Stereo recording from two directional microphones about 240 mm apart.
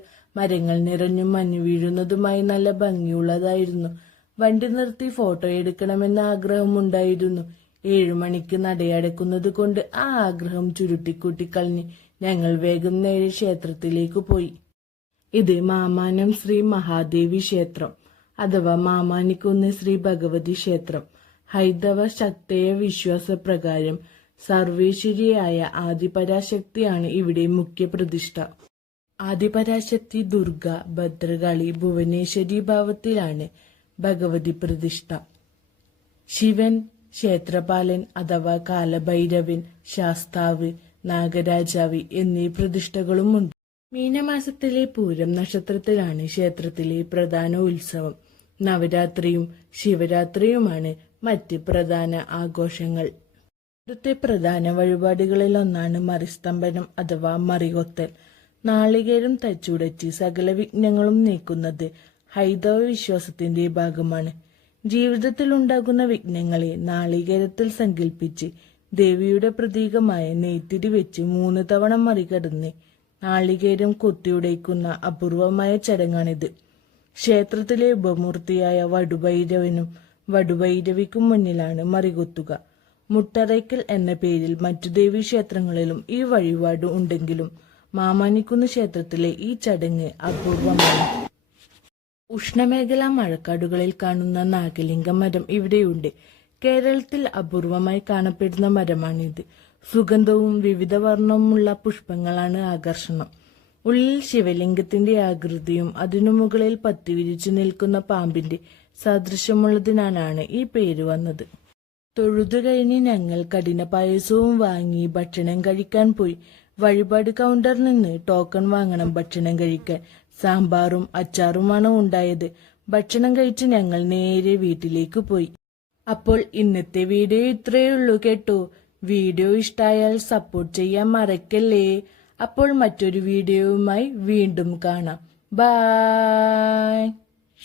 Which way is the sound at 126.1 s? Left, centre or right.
Left.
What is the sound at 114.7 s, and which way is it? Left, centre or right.
Speech, left.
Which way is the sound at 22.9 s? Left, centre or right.
Left.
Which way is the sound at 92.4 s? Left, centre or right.
Left.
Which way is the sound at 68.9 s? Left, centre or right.
Left.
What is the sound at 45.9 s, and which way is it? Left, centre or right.
Speech, left.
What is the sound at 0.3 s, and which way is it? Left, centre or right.
Speech, left.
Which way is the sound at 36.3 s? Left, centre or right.
Left.